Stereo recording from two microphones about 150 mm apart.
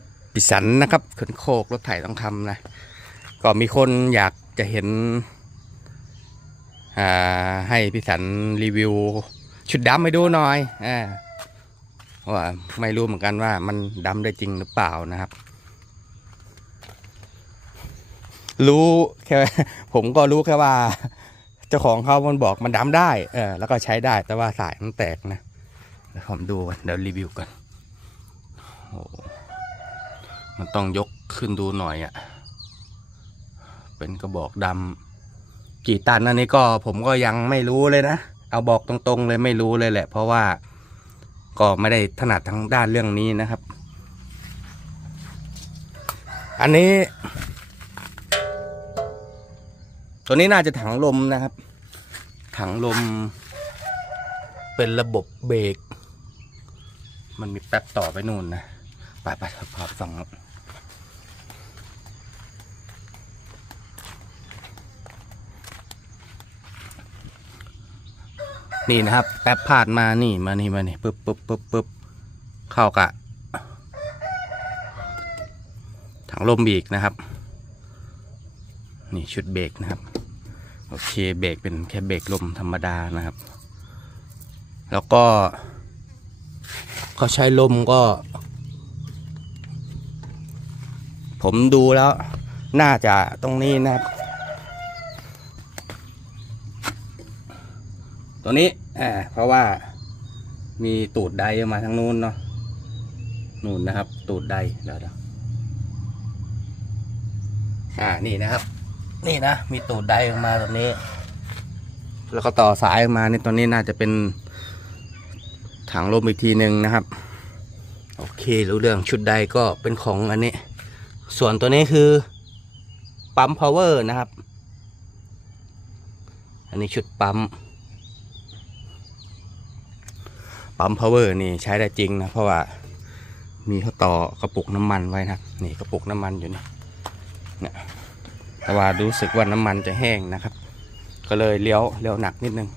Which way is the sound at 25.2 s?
15° left (ahead or behind).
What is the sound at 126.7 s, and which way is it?
Speech, 5° right (ahead or behind).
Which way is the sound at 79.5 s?
10° left (ahead or behind).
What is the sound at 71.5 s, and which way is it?
Speech, centre (ahead or behind).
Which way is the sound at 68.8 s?
20° left (ahead or behind).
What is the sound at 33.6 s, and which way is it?
Speech, centre (ahead or behind).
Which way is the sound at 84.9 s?
Centre (ahead or behind).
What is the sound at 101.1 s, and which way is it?
Speech, 15° left (ahead or behind).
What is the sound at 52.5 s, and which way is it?
Speech, 10° right (ahead or behind).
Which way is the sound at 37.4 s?
15° right (ahead or behind).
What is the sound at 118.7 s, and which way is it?
Speech, 10° left (ahead or behind).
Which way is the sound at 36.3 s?
5° right (ahead or behind).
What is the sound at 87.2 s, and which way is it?
Speech, 30° right (ahead or behind).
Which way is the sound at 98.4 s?
10° left (ahead or behind).